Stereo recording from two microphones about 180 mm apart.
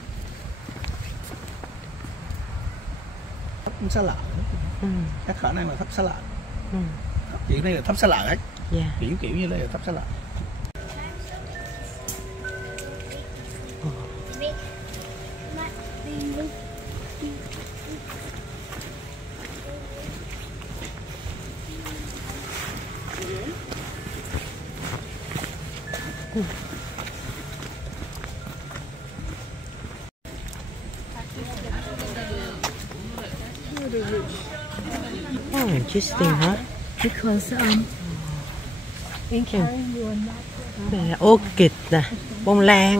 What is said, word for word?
Xa lạ. Ừ. Chắc khả năng là thấp xa lạ. Ừ. Chuyện này là thấp xa lạ hết. Yeah. Kiểu kiểu như đây là thấp xa lạ. Ừ. Oh, interesting, huh? Because um, in Canada, orchid nè, bông lan.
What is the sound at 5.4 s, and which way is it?
Speech, 70° right (ahead or behind).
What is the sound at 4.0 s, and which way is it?
Speech, 75° right (ahead or behind).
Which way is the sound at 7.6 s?
55° right (ahead or behind).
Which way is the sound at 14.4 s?
40° right (ahead or behind).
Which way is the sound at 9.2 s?
35° right (ahead or behind).